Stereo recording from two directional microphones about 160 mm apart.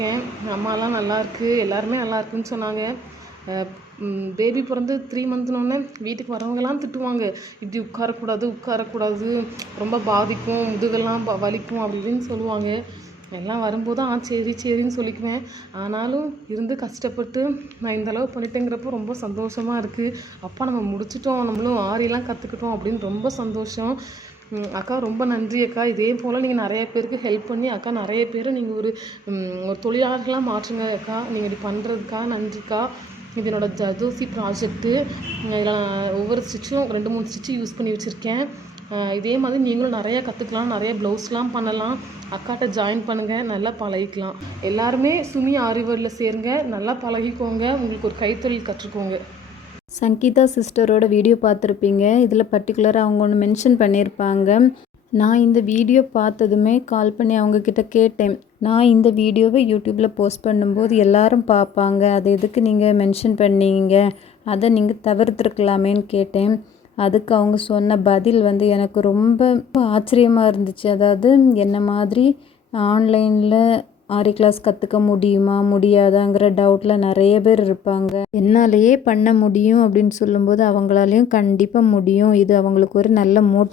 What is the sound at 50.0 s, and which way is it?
Speech, 50° left (ahead or behind).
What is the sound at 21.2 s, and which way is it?
A woman's voice, 20° right (ahead or behind).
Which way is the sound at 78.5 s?
50° left (ahead or behind).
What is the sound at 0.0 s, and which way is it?
Speech, 25° right (ahead or behind).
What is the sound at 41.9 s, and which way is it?
A woman's voice, 25° right (ahead or behind).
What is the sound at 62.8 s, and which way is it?
A woman's voice, 40° left (ahead or behind).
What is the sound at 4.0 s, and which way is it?
Speech, 10° right (ahead or behind).